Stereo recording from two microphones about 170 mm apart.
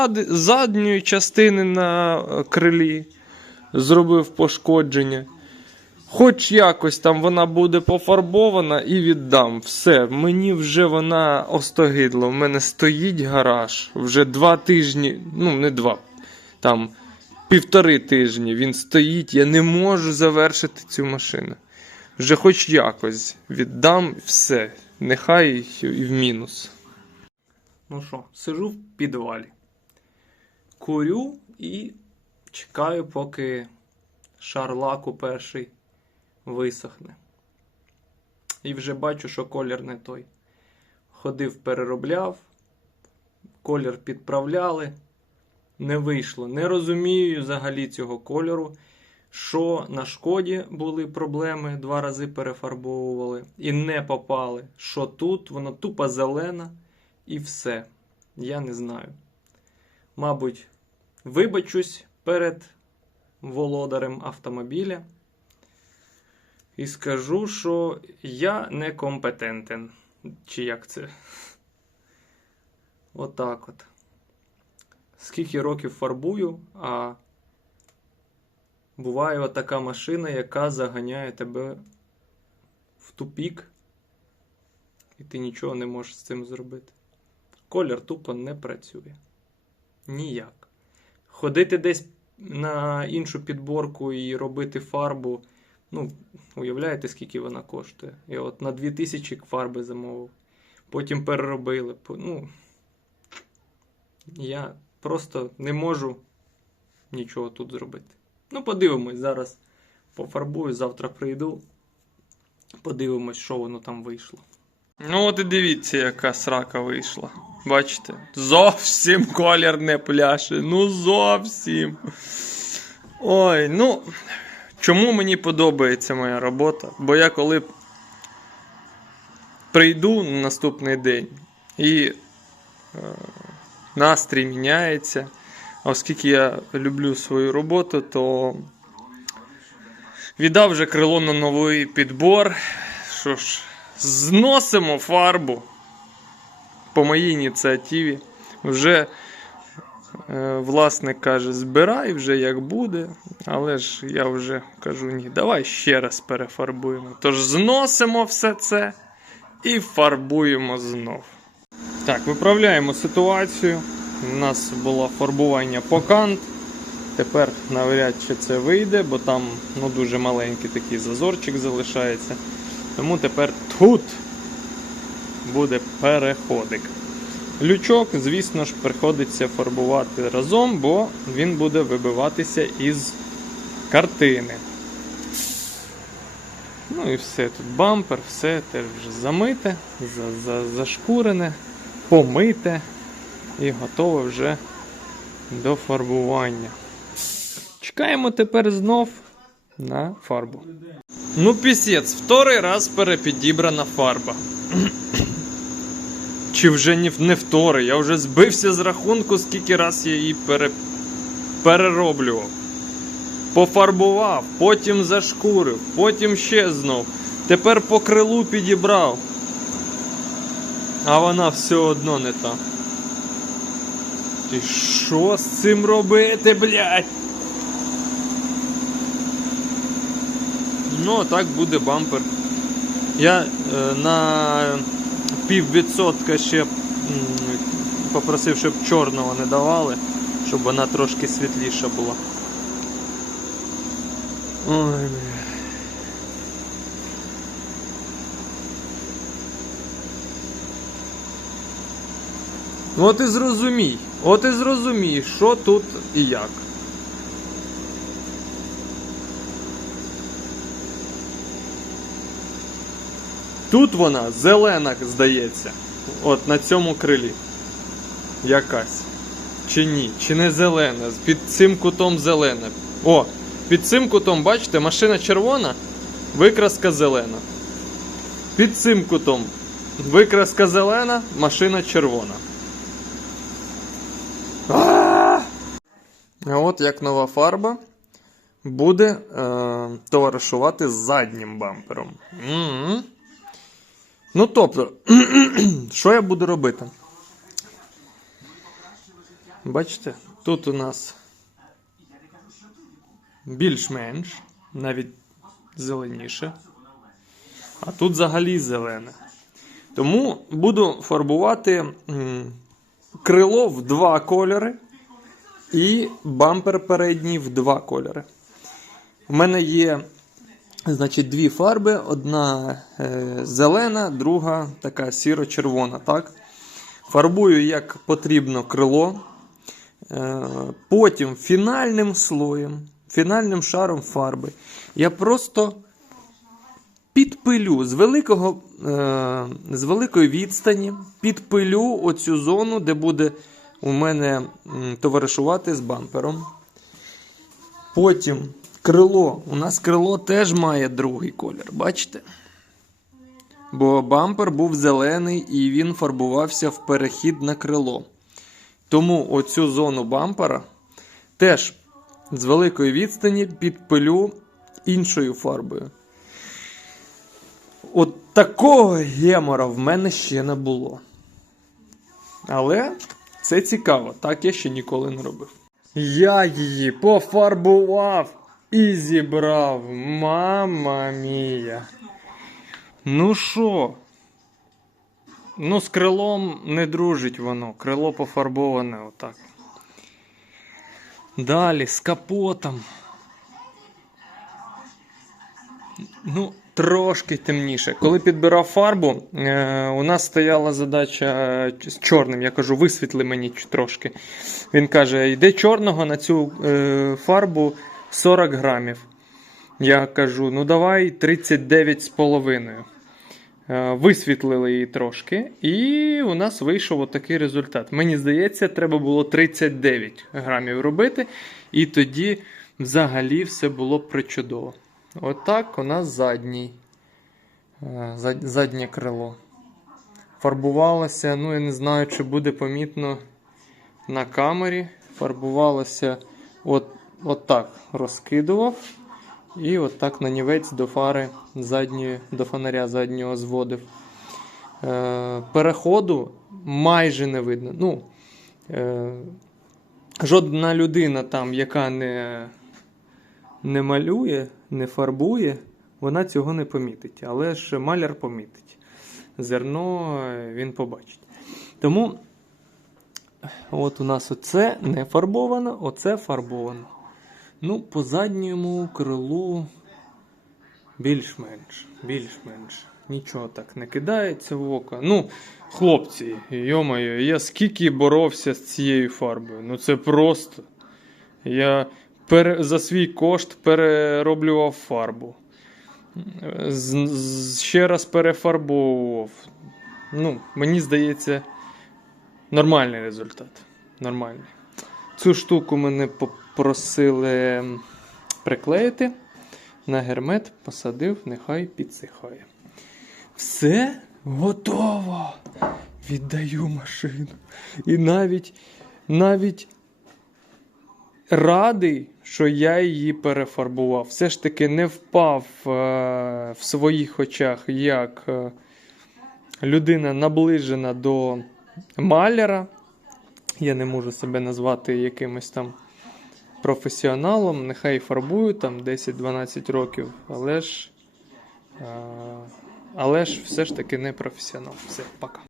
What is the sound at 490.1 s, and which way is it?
Speech, 10° left (ahead or behind).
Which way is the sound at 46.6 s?
10° right (ahead or behind).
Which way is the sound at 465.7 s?
10° right (ahead or behind).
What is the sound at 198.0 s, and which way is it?
Speech, centre (ahead or behind).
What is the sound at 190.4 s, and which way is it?
Speech, 10° right (ahead or behind).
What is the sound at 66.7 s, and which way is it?
Speech, centre (ahead or behind).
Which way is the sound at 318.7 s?
10° left (ahead or behind).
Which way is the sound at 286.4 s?
20° left (ahead or behind).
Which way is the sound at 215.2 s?
15° left (ahead or behind).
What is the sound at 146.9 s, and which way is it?
Speech, 15° right (ahead or behind).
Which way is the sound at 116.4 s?
5° right (ahead or behind).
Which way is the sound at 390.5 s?
15° right (ahead or behind).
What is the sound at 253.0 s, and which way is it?
Speech, 20° left (ahead or behind).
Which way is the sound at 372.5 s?
10° left (ahead or behind).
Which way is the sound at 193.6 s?
Centre (ahead or behind).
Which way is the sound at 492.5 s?
5° right (ahead or behind).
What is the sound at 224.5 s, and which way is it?
Cricket, centre (ahead or behind).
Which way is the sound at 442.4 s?
10° left (ahead or behind).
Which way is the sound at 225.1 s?
15° left (ahead or behind).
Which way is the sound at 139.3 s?
15° right (ahead or behind).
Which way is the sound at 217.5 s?
Centre (ahead or behind).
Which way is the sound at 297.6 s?
15° left (ahead or behind).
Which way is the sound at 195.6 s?
Centre (ahead or behind).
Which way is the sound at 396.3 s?
10° right (ahead or behind).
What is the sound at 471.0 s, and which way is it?
A man's voice, 15° right (ahead or behind).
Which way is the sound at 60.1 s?
10° right (ahead or behind).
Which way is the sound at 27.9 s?
10° right (ahead or behind).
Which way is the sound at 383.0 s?
10° right (ahead or behind).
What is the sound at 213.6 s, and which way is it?
Cricket, centre (ahead or behind).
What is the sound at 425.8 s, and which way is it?
Speech, 20° left (ahead or behind).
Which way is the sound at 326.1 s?
15° left (ahead or behind).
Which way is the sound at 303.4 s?
10° left (ahead or behind).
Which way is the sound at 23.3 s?
10° right (ahead or behind).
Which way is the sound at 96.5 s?
5° right (ahead or behind).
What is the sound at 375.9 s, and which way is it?
Speech, 20° right (ahead or behind).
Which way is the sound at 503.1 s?
10° left (ahead or behind).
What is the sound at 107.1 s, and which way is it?
Speech, 5° right (ahead or behind).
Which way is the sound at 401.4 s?
10° right (ahead or behind).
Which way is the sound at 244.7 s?
5° left (ahead or behind).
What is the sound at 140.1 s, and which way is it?
Speech, 5° right (ahead or behind).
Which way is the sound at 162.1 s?
Centre (ahead or behind).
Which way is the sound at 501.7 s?
15° right (ahead or behind).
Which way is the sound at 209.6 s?
10° left (ahead or behind).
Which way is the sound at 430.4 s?
15° left (ahead or behind).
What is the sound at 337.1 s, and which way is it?
Speech, 5° left (ahead or behind).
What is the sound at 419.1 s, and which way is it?
A man's voice, centre (ahead or behind).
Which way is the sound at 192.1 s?
20° right (ahead or behind).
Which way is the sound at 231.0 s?
Centre (ahead or behind).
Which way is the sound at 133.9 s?
15° right (ahead or behind).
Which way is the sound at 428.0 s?
15° left (ahead or behind).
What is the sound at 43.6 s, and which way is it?
Speech, 5° right (ahead or behind).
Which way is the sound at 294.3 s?
10° left (ahead or behind).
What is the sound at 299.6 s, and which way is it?
Speech, 10° left (ahead or behind).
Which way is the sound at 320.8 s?
25° left (ahead or behind).